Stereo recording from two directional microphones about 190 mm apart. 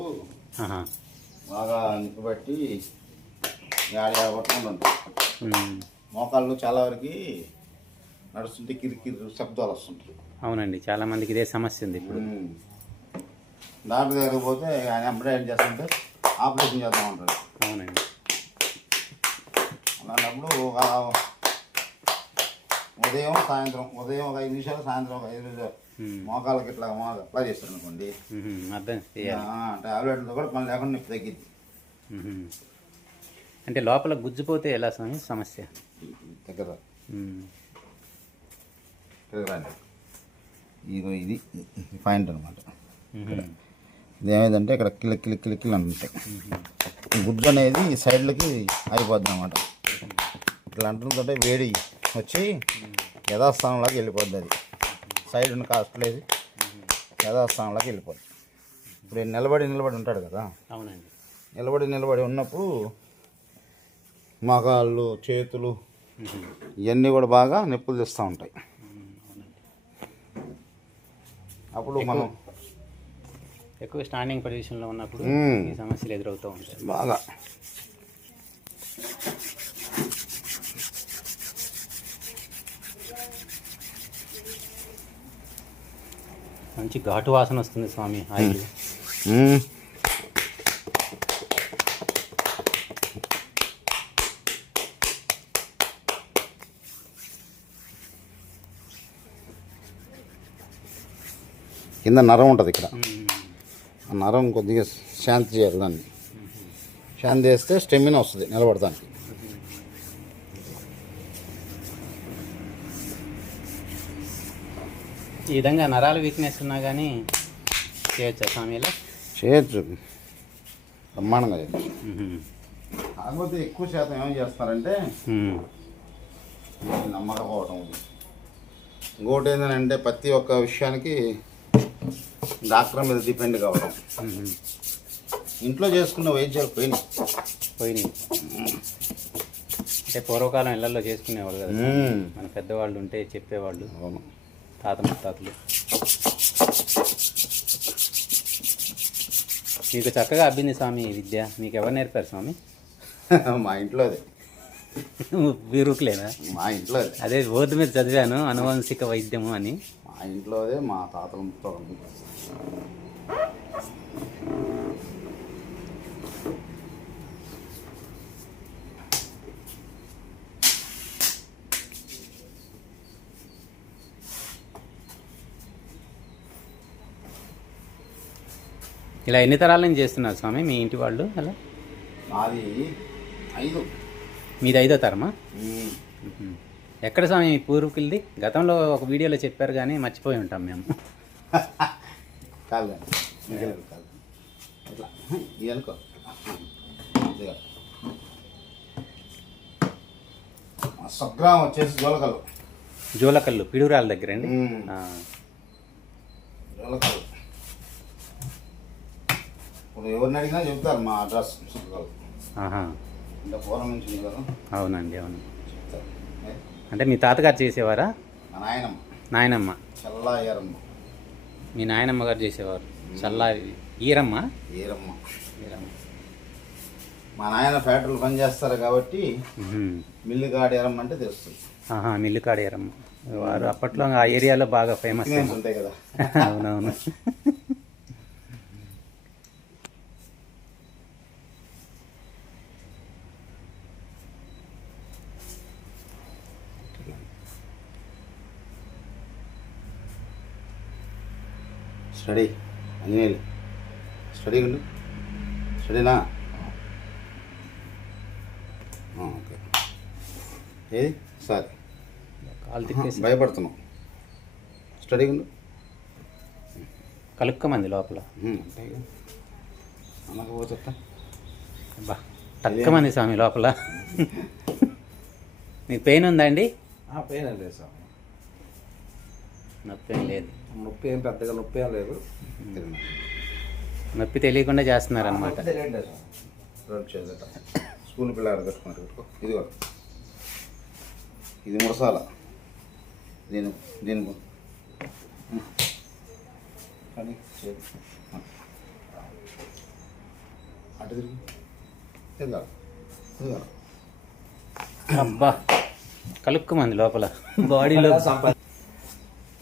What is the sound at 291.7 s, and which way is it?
Speech, centre (ahead or behind).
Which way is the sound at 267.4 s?
Centre (ahead or behind).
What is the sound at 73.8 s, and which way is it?
Speech, 5° left (ahead or behind).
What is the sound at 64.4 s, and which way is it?
Speech, 25° right (ahead or behind).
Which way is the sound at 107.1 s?
40° right (ahead or behind).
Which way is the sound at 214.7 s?
15° right (ahead or behind).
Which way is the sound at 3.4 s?
Centre (ahead or behind).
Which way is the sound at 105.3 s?
25° right (ahead or behind).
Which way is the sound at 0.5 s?
5° right (ahead or behind).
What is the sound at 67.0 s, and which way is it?
Speech, 5° left (ahead or behind).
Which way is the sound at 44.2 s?
25° right (ahead or behind).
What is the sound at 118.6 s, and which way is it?
Speech, 5° right (ahead or behind).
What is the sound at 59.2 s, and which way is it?
Speech, 10° right (ahead or behind).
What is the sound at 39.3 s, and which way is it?
Speech, centre (ahead or behind).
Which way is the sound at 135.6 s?
5° left (ahead or behind).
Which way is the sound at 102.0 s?
20° left (ahead or behind).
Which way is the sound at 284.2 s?
10° left (ahead or behind).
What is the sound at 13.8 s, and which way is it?
A man's voice, 15° left (ahead or behind).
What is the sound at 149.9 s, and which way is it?
Sanding, 15° left (ahead or behind).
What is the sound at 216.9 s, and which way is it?
Speech, 15° right (ahead or behind).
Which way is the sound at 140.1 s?
5° left (ahead or behind).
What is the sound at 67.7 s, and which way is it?
Speech, centre (ahead or behind).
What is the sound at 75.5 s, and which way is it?
Speech, 10° left (ahead or behind).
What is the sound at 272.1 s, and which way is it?
Speech, 5° left (ahead or behind).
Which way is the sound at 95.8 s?
15° left (ahead or behind).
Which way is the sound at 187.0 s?
20° left (ahead or behind).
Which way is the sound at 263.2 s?
60° left (ahead or behind).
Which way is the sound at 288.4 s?
5° left (ahead or behind).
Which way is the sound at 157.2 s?
15° left (ahead or behind).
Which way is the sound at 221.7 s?
25° right (ahead or behind).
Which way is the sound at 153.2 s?
10° left (ahead or behind).